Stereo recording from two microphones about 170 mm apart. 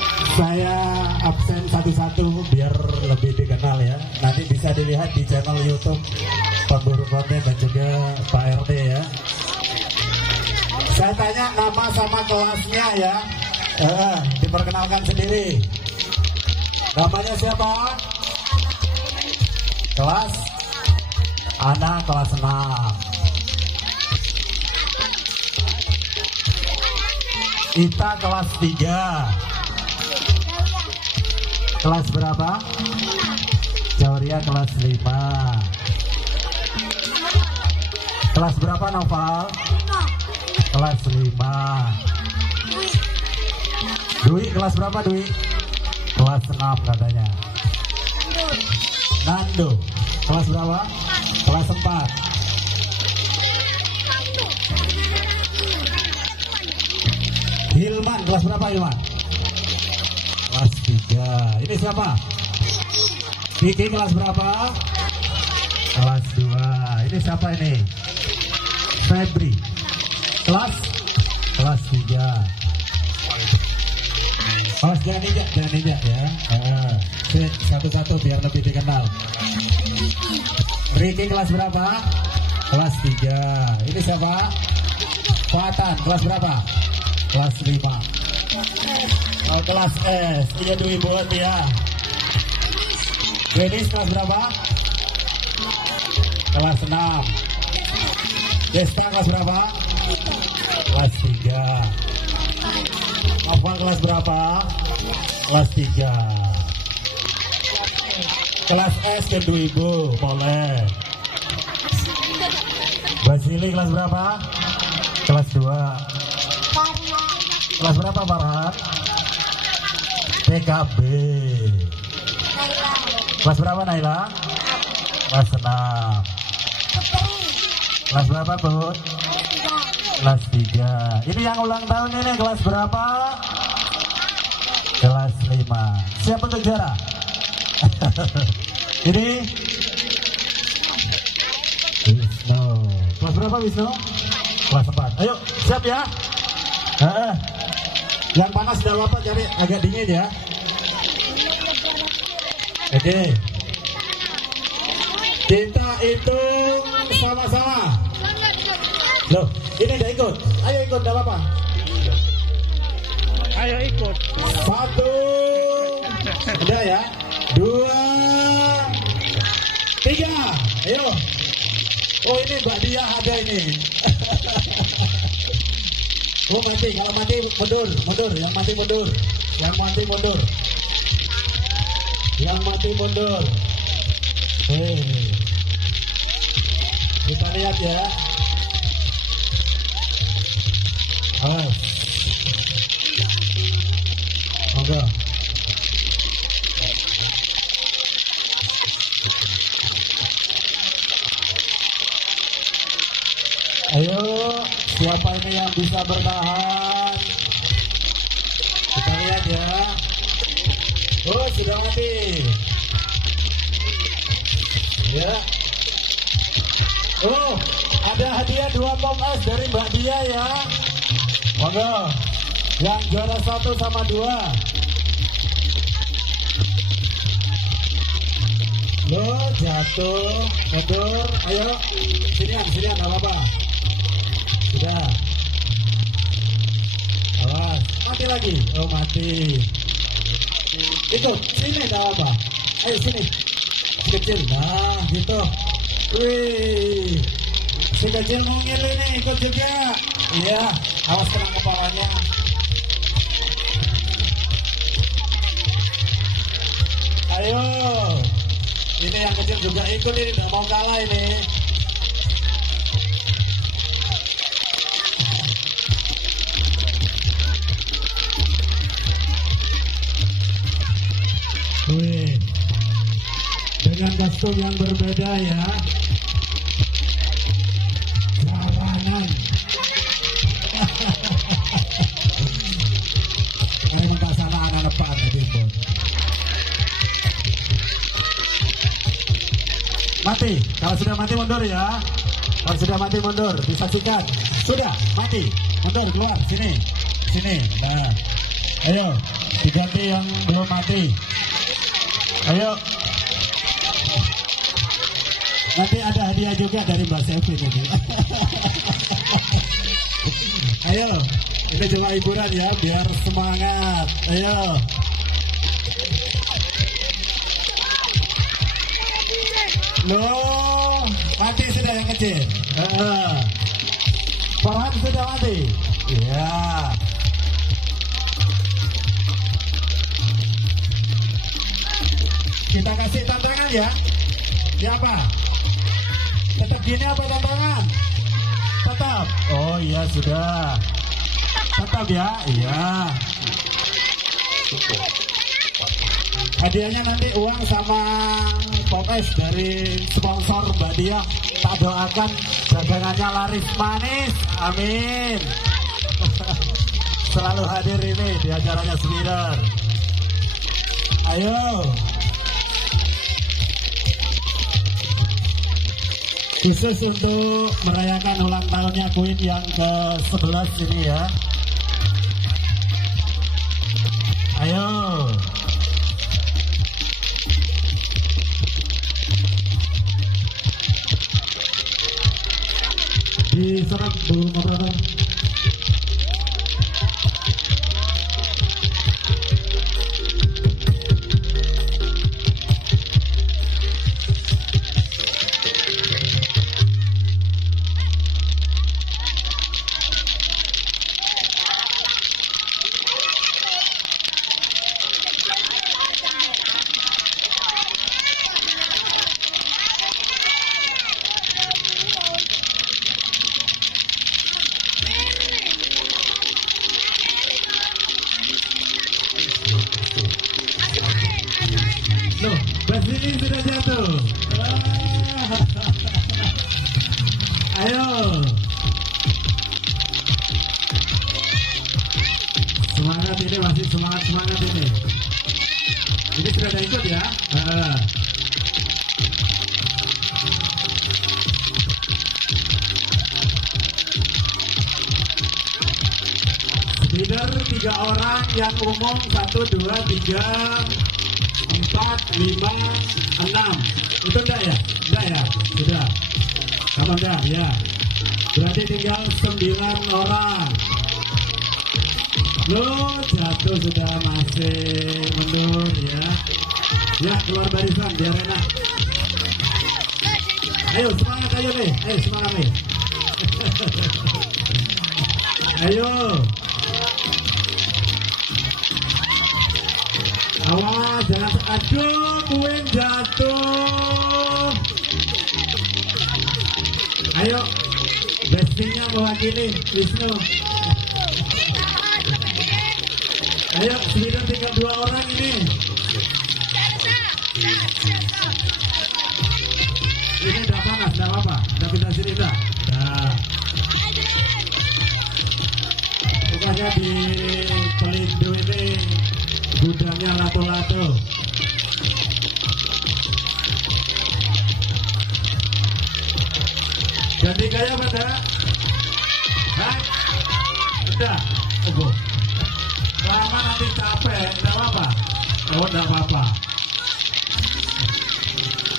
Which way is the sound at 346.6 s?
55° right (ahead or behind).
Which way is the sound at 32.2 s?
25° left (ahead or behind).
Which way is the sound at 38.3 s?
20° left (ahead or behind).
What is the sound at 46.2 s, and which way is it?
Speech, 10° right (ahead or behind).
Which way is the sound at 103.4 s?
50° right (ahead or behind).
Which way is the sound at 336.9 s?
40° left (ahead or behind).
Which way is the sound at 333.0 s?
60° left (ahead or behind).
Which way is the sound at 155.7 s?
65° right (ahead or behind).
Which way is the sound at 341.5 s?
5° right (ahead or behind).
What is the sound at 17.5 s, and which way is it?
Speech, 35° right (ahead or behind).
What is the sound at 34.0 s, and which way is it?
Speech, 30° left (ahead or behind).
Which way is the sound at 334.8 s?
55° left (ahead or behind).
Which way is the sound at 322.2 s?
55° right (ahead or behind).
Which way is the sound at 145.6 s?
10° left (ahead or behind).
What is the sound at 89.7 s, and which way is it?
Speech, 55° right (ahead or behind).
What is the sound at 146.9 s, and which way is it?
Speech, 5° right (ahead or behind).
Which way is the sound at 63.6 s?
40° right (ahead or behind).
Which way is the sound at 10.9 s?
60° right (ahead or behind).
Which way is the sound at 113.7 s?
30° right (ahead or behind).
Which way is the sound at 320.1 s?
55° right (ahead or behind).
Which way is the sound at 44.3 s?
5° right (ahead or behind).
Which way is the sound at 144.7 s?
25° left (ahead or behind).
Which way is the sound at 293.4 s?
30° left (ahead or behind).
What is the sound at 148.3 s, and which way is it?
Speech, 45° right (ahead or behind).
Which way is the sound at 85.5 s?
55° right (ahead or behind).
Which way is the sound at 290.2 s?
Centre (ahead or behind).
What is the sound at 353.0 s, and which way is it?
Speech, 10° right (ahead or behind).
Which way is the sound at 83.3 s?
65° right (ahead or behind).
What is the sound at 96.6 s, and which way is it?
Speech, 50° right (ahead or behind).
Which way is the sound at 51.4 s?
40° right (ahead or behind).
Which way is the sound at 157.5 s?
60° right (ahead or behind).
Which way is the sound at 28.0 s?
10° right (ahead or behind).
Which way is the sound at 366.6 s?
60° right (ahead or behind).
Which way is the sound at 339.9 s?
20° left (ahead or behind).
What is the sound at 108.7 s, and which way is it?
Speech, 50° right (ahead or behind).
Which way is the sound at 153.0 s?
65° right (ahead or behind).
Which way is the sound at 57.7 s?
50° right (ahead or behind).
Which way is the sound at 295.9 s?
55° left (ahead or behind).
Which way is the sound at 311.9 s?
65° right (ahead or behind).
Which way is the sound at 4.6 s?
45° right (ahead or behind).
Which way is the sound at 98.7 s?
55° right (ahead or behind).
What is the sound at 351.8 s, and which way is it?
Speech, 30° right (ahead or behind).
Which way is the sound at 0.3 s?
50° right (ahead or behind).